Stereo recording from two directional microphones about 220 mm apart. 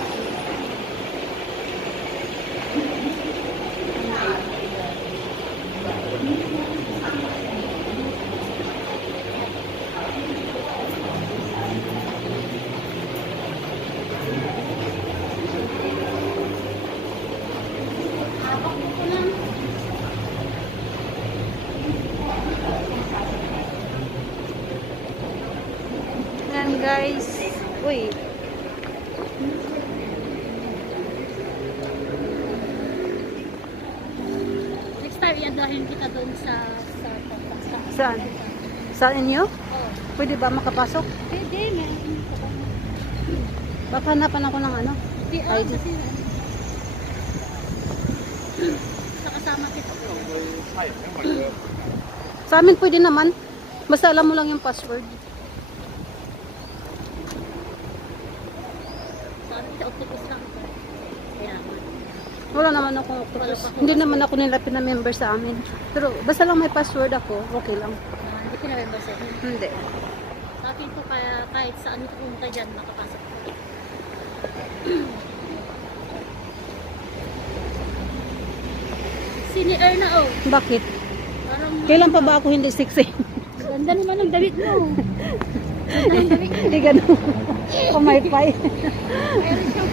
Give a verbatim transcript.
Guys, uy. Next time iandahin kita doon sa sa sa saan? Saan inyo? Oo. Pwede ba makapasok? Pwede, meron. Baka hanapan ako ng ano? Di, oh, kasi sa kasama kita. Sa amin pwede naman. Basta alam mo lang yung password. Wala naman akong octopus. Hindi naman ako nila pinamember sa amin. Pero basta lang may password ako, okay lang. Uh, hindi pinamember sa amin? Hindi. Sa akin po kaya kahit saan pumunta dyan, makapasok ko. Sini-air na oh. Bakit? Parang kailan pa ba ako hindi sexy? Ganda naman ang damit mo. Ganda ang damit mo. Hindi ganun. Kumaypay. Mayroon siyang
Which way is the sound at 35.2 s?
50° left (ahead or behind).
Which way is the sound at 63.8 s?
20° left (ahead or behind).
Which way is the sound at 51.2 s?
50° left (ahead or behind).